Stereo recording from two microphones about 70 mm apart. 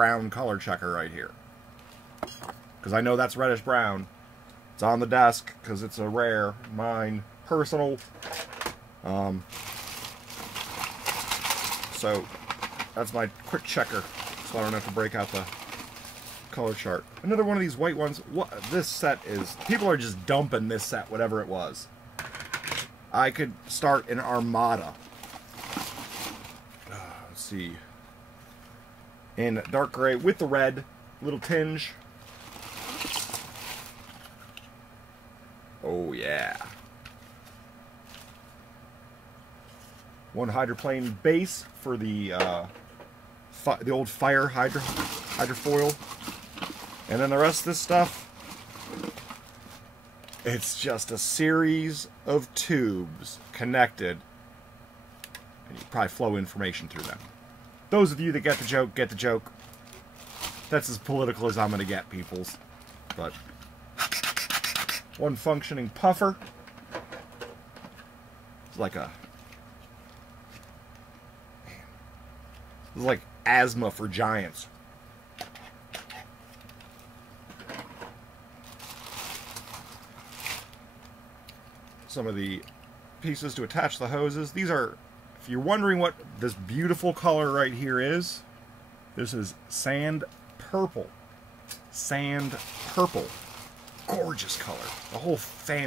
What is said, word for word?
brown color checker right here. Because I know that's reddish brown. It's on the desk because it's a rare, mine, personal. Um, so that's my quick checker, so I don't have to break out the color chart. Another one of these white ones. What this set is, people are just dumping this set, whatever it was. I could start an armada. Uh, let's see. In dark gray with the red little tinge. Oh yeah. One hydroplane base for the uh, fi the old fire hydro hydrofoil, and then the rest of this stuff, it's just a series of tubes connected, and you probably flow information through them. Those of you that get the joke, get the joke. That's as political as I'm going to get, peoples. But one functioning puffer. It's like a It's like asthma for giants. Some of the pieces to attach the hoses. These are, if you're wondering what this beautiful color right here is, this is sand purple. Sand purple. Gorgeous color. The whole family.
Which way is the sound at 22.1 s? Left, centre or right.
Right.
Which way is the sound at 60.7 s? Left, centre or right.
Centre.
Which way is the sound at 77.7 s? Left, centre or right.
Right.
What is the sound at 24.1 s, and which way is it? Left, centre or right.
Speech, centre.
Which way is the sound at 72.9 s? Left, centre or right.
Centre.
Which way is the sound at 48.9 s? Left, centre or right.
Centre.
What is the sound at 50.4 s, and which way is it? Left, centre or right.
Speech, centre.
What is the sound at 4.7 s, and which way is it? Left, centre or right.
Speech, centre.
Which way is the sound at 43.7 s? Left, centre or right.
Centre.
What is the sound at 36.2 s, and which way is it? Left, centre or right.
Speech, centre.